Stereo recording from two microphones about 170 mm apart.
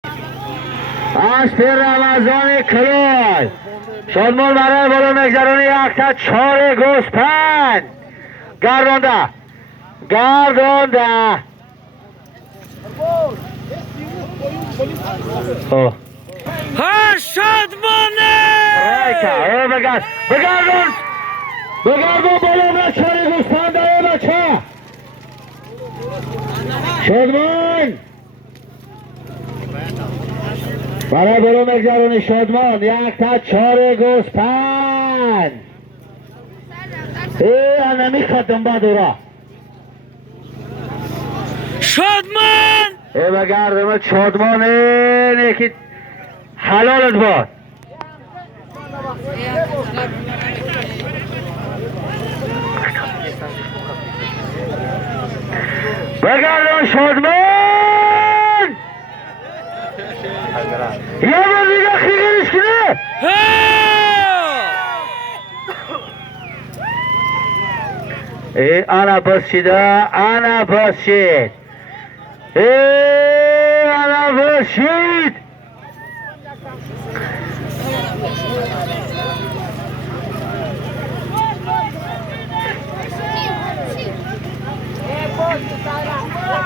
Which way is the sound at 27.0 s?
50° right (ahead or behind).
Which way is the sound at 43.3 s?
25° right (ahead or behind).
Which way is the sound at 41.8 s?
5° left (ahead or behind).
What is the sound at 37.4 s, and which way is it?
A man's voice, 40° right (ahead or behind).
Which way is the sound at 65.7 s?
10° left (ahead or behind).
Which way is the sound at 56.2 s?
15° left (ahead or behind).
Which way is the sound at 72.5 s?
20° left (ahead or behind).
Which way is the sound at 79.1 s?
25° right (ahead or behind).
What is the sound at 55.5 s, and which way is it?
Vehicle, 10° left (ahead or behind).